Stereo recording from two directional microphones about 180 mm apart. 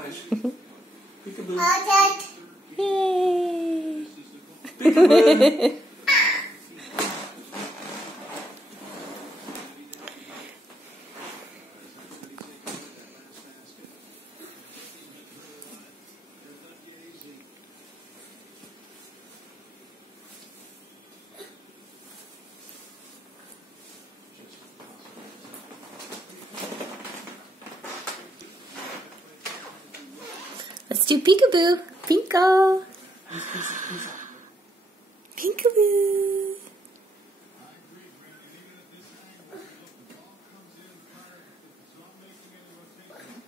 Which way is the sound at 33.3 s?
40° right (ahead or behind).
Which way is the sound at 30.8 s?
25° right (ahead or behind).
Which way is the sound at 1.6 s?
Centre (ahead or behind).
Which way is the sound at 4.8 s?
Centre (ahead or behind).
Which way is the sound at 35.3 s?
50° right (ahead or behind).